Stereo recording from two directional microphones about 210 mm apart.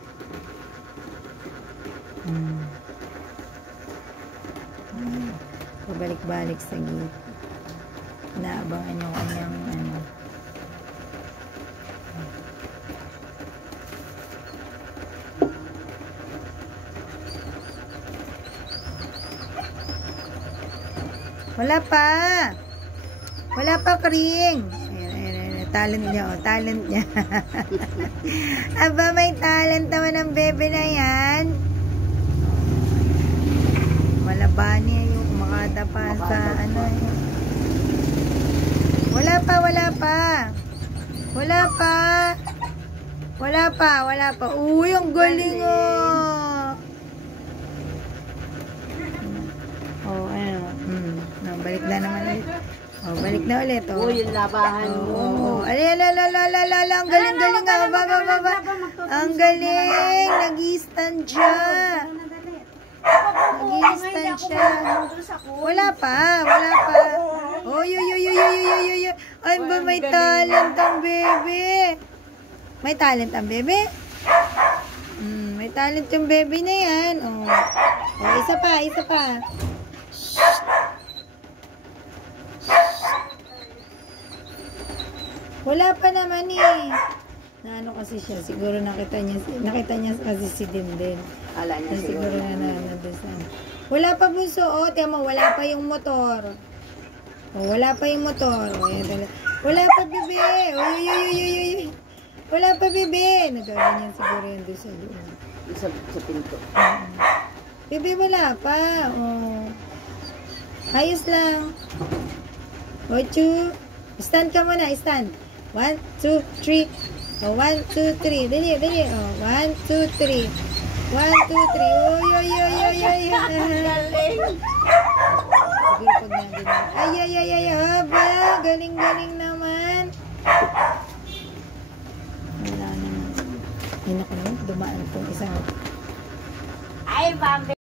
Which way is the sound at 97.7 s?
35° left (ahead or behind).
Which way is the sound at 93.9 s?
35° left (ahead or behind).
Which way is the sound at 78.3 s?
35° left (ahead or behind).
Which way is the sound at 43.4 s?
20° left (ahead or behind).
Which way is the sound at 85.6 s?
35° left (ahead or behind).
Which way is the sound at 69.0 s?
20° left (ahead or behind).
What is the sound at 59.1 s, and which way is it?
Speech, 15° left (ahead or behind).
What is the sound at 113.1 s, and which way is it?
Speech, 35° left (ahead or behind).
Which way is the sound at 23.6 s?
15° left (ahead or behind).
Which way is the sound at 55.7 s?
20° left (ahead or behind).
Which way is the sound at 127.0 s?
35° left (ahead or behind).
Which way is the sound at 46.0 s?
20° left (ahead or behind).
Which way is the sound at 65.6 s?
20° left (ahead or behind).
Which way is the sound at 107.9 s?
35° left (ahead or behind).